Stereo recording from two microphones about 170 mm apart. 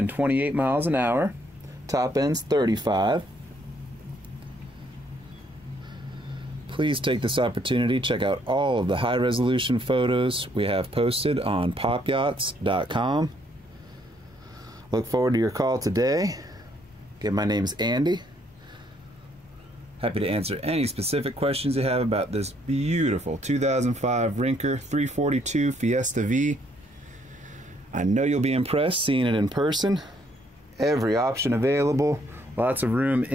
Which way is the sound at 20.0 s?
35° right (ahead or behind).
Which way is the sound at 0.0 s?
10° right (ahead or behind).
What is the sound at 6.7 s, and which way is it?
Speech, 30° right (ahead or behind).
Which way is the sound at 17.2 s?
25° right (ahead or behind).